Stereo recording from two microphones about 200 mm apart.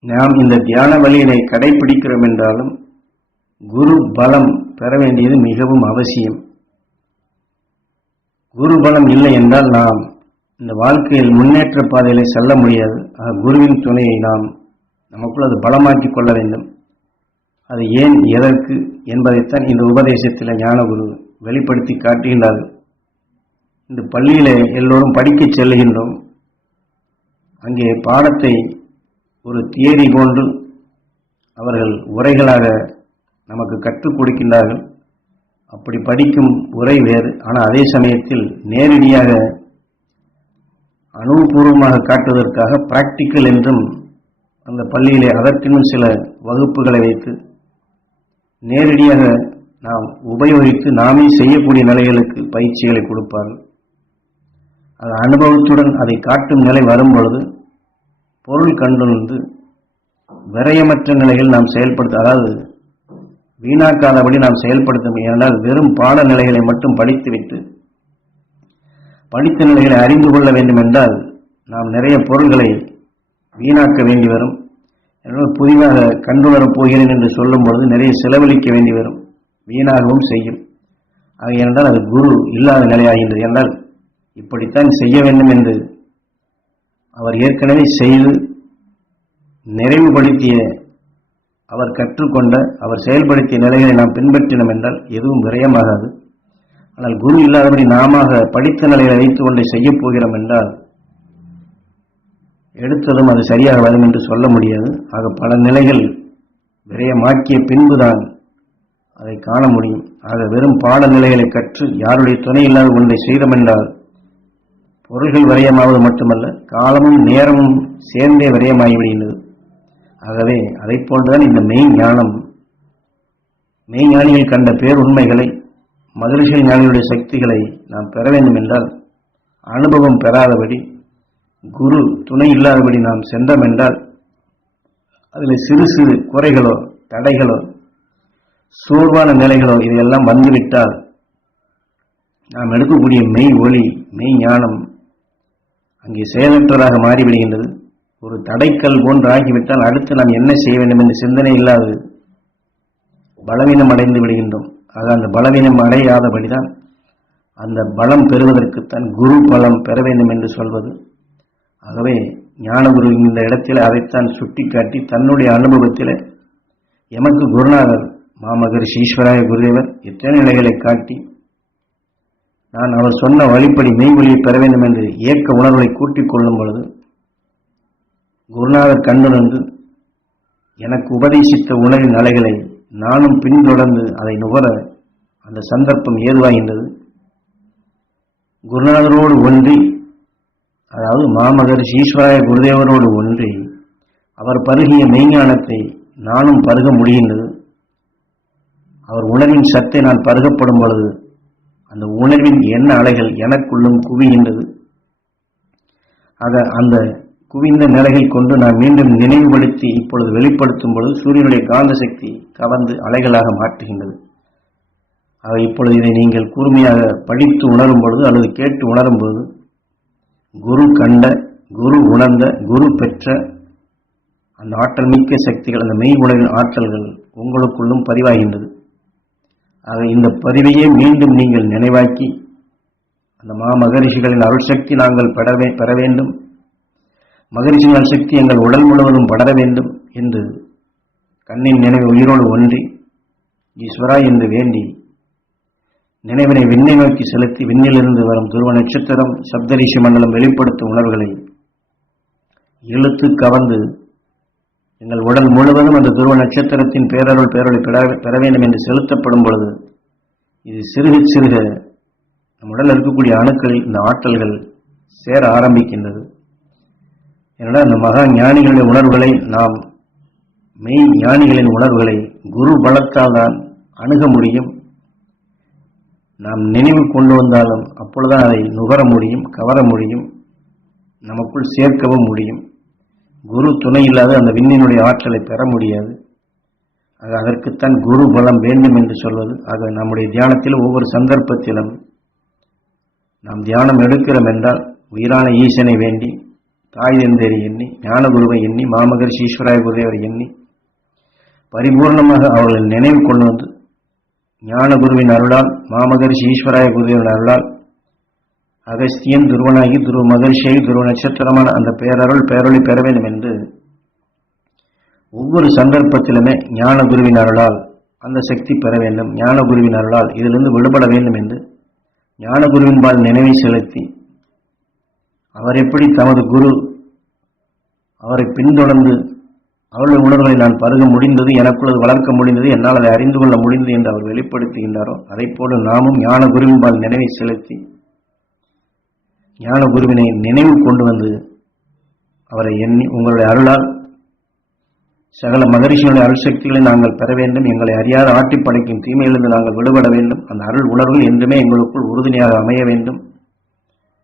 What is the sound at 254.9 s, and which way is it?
A man's voice, 10° left (ahead or behind).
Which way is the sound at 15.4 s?
15° left (ahead or behind).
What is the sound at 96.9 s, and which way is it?
A man's voice, 10° left (ahead or behind).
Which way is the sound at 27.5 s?
10° left (ahead or behind).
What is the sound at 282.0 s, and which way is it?
A man's voice, centre (ahead or behind).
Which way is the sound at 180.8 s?
15° left (ahead or behind).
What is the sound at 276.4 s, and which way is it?
A man's voice, 15° left (ahead or behind).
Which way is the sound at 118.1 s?
15° left (ahead or behind).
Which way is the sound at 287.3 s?
10° left (ahead or behind).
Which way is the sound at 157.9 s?
15° left (ahead or behind).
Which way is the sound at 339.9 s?
10° left (ahead or behind).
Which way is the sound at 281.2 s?
10° left (ahead or behind).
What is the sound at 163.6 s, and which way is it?
A man's voice, 10° left (ahead or behind).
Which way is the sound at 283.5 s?
10° left (ahead or behind).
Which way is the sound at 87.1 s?
10° left (ahead or behind).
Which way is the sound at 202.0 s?
Centre (ahead or behind).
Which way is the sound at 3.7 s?
15° left (ahead or behind).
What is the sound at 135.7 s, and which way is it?
A man's voice, 10° left (ahead or behind).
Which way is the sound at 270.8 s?
10° left (ahead or behind).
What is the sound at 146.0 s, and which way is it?
A man's voice, 10° left (ahead or behind).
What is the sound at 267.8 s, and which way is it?
A man's voice, 10° left (ahead or behind).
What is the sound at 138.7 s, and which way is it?
A man's voice, 10° left (ahead or behind).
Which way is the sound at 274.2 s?
10° left (ahead or behind).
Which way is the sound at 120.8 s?
10° left (ahead or behind).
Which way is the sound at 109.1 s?
5° left (ahead or behind).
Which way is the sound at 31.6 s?
15° left (ahead or behind).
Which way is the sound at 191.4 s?
15° left (ahead or behind).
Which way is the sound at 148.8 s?
10° left (ahead or behind).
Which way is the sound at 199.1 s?
15° left (ahead or behind).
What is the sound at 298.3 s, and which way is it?
A man's voice, 10° left (ahead or behind).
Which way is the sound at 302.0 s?
10° left (ahead or behind).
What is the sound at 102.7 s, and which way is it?
A man's voice, 10° left (ahead or behind).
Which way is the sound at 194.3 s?
10° left (ahead or behind).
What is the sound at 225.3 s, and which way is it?
A man's voice, 10° left (ahead or behind).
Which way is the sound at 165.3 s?
5° left (ahead or behind).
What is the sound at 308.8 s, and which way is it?
A man's voice, 10° left (ahead or behind).